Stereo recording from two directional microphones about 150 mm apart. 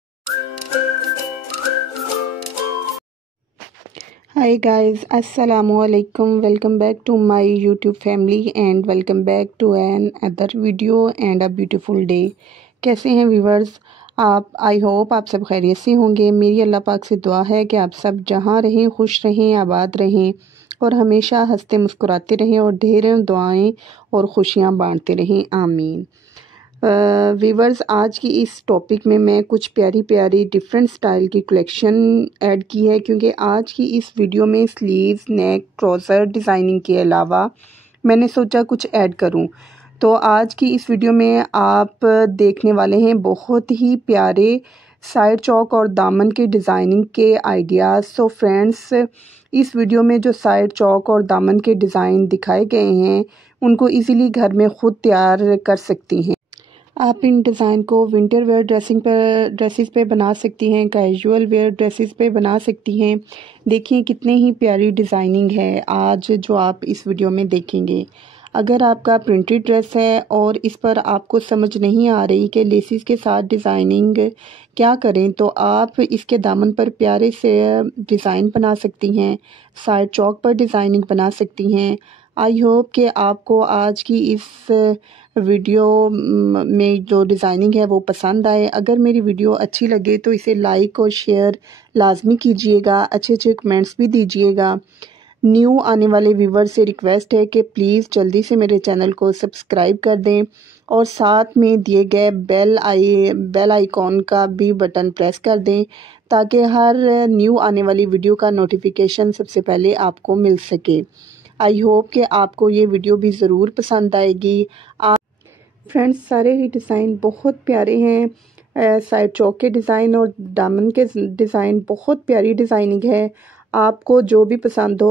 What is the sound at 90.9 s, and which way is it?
Speech, 25° right (ahead or behind).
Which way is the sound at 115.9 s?
10° right (ahead or behind).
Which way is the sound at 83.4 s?
40° right (ahead or behind).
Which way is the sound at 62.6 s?
35° right (ahead or behind).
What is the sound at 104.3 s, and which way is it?
Speech, 25° right (ahead or behind).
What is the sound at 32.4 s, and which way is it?
Speech, 35° right (ahead or behind).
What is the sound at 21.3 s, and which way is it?
Speech, 30° right (ahead or behind).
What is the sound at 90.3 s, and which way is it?
Speech, 45° right (ahead or behind).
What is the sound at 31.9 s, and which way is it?
Speech, 25° right (ahead or behind).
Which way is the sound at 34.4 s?
15° right (ahead or behind).